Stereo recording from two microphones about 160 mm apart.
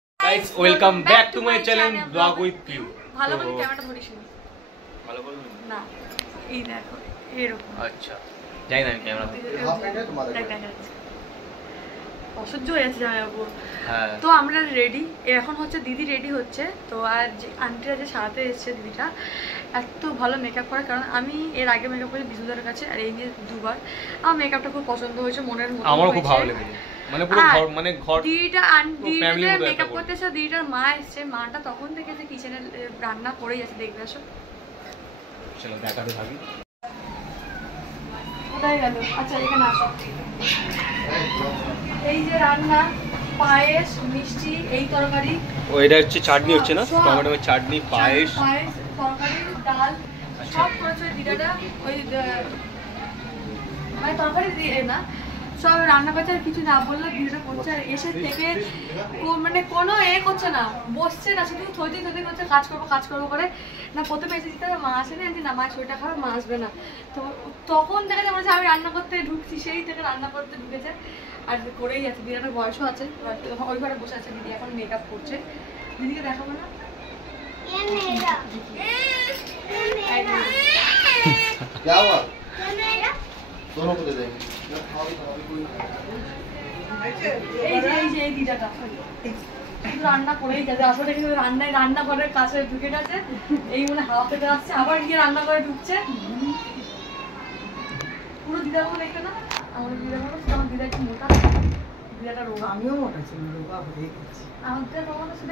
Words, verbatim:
Guys welcome back to my channel blog with Piu. ভালো করে ক্যামেরাটা ধরিস না, ভালো করে না, এই দেখো এরকম। আচ্ছা যাই না ক্যামেরা হাফ মিনিট তোমার দেখা যাচ্ছে, অসহ্য হয়ে যাচ্ছে জামাই বাবু। হ্যাঁ তো আমরা রেডি, এখন হচ্ছে দিদি রেডি হচ্ছে। তো আর যে আন্টিরা যে সারাতে এসছে দিদিটা এত ভালো মেকআপ করে, কারণ আমি এর আগে মেকআপ করি বিশুদার কাছে, আর এই নিয়ে দুবার আমার মেকআপটা খুব পছন্দ হয়েছে, মনের মতো আমারও খুব ভালো লেগেছে। মানে পুরো ঘর মানে ঘর দিদিটা আন্টিটা মেকআপ করতে এসে দিদিটার মা এসছে, মাটা তখন থেকে যে কিচেনে রান্না করেই আছে, দেখবে আসো চলো দেখাতে থাকি। কোথায় গেল? আচ্ছা এখানে আসো, এই যে রান্না পায়েস মিষ্টি এই তরকারি, ও এটা হচ্ছে চাটনি হচ্ছে না, টমেটোর চাটনি পায়েস পায়েস তরকারি ডাল সব করেছে দিদাটা, ওই মানে তরকারি দিয়ে না সব রান্না করছে, আর কিছু না বললে ভিডিওটা করছে। আর এসে থেকে মানে কোনো এ করছে না, বসছে না, শুধু থইতে থইতে করছে কাজ করবো কাজ করবো করে না। প্রথমে এসে দিতে মা আসে না, না মা শরীরটা খারাপ মা আসবে না, তো তখন থেকে বলছে আমি রান্না করতে ঢুকছি, সেই থেকে রান্না করতে ঢুকেছে আর করেই আছে। দিদিটার বয়সও আছে, ওই ঘরে বসে আছে দিদি, এখন মেকআপ করছে। দিদিকে দেখাবো না, রান্না করেই যাবে আসলে, রান্নায় রান্নাঘরের কাছে ঢুকে গেছে, এই মানে হাওয়া খেতে আসছে, আবার গিয়ে রান্না করে ঢুকছে। পুরো দিদা গুলো দেখতে না, আমার দিদা গুলো আমার দিদা একটু মোটা, দিদাটা রোগা, আমিও মোটা ছিল, রোগা আমার দিদা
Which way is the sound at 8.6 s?
Centre (ahead or behind).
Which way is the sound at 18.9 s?
20° left (ahead or behind).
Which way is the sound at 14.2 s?
15° left (ahead or behind).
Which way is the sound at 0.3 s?
5° right (ahead or behind).